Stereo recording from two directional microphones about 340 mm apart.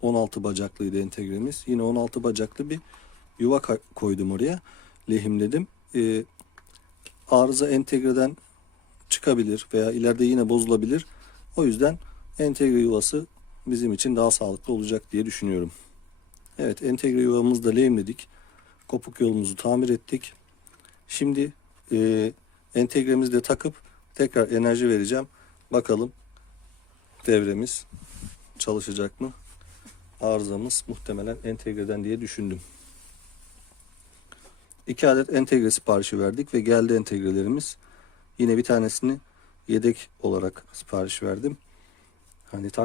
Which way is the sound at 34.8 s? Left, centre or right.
Left.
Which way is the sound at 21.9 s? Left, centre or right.
Left.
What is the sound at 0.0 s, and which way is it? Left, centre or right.
Speech, left.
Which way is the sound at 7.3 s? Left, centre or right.
Left.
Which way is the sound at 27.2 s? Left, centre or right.
Left.